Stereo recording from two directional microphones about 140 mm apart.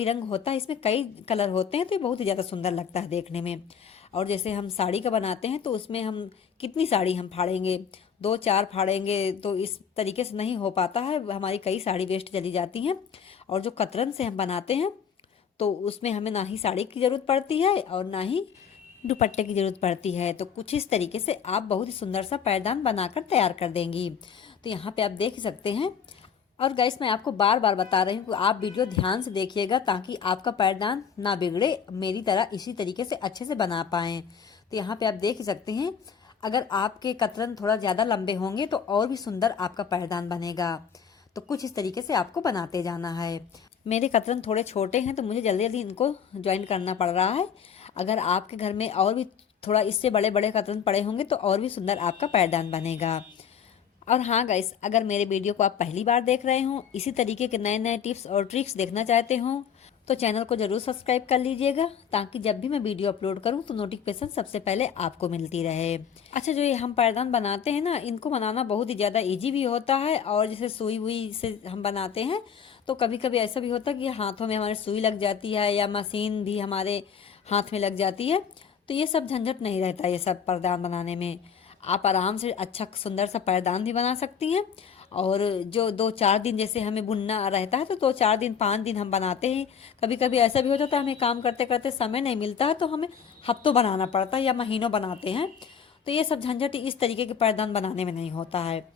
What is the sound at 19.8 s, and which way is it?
A woman's voice, 50° left (ahead or behind).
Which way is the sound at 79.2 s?
45° left (ahead or behind).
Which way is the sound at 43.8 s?
55° left (ahead or behind).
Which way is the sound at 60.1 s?
50° left (ahead or behind).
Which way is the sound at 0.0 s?
40° left (ahead or behind).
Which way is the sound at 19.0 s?
55° left (ahead or behind).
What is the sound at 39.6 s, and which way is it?
A woman's voice, 30° left (ahead or behind).